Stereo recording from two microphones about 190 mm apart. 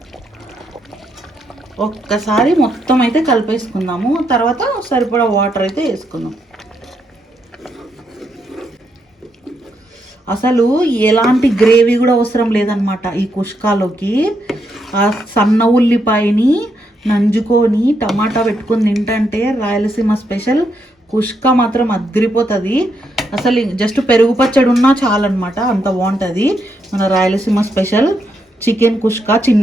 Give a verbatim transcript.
ఒక్కసారి మొత్తం అయితే కలిపేసుకుందాము. తర్వాత సరిపడా వాటర్ అయితే వేసుకుందాం. అసలు ఎలాంటి గ్రేవీ కూడా అవసరం లేదనమాట ఈ కుష్కాలోకి. ఆ సన్న ఉల్లిపాయని నంజుకొని టమాటా పెట్టుకొని తింటంటే రాయలసీమ స్పెషల్ కుష్కా మాత్రం అద్రిపోతుంది. అసలు జస్ట్ పెరుగు పచ్చడి ఉన్నా చాలన్నమాట, అంత బాగుంటుంది మన రాయలసీమ స్పెషల్ చికెన్ కుష్కా. చిన్న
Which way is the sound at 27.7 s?
10° left (ahead or behind).